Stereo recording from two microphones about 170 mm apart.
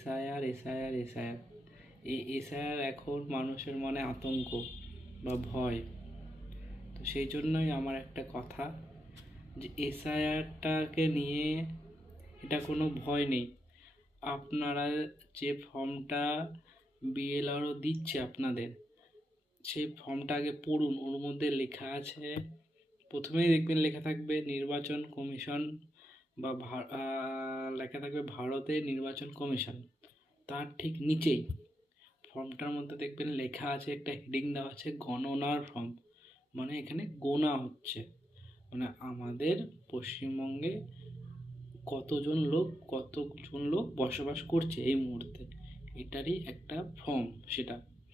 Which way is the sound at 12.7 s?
40° left (ahead or behind).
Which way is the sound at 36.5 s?
10° right (ahead or behind).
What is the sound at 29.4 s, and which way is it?
Mantra, 10° right (ahead or behind).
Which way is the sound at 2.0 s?
40° left (ahead or behind).